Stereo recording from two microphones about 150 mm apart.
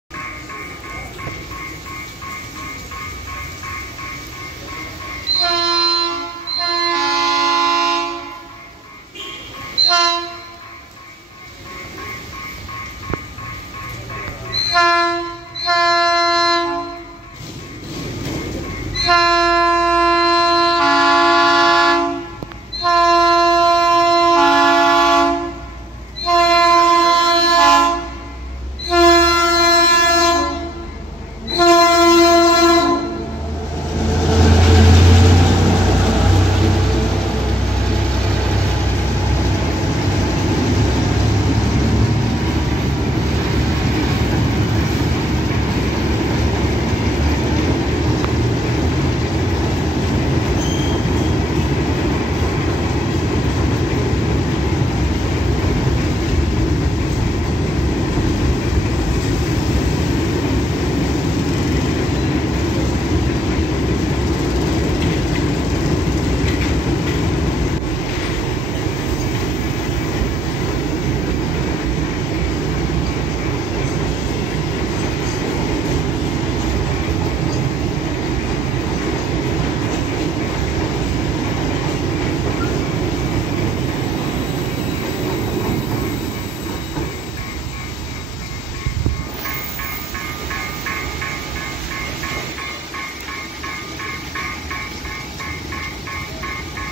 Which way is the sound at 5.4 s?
5° right (ahead or behind).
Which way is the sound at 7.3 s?
20° right (ahead or behind).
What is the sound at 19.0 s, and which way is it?
Vehicle, centre (ahead or behind).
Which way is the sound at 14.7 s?
Centre (ahead or behind).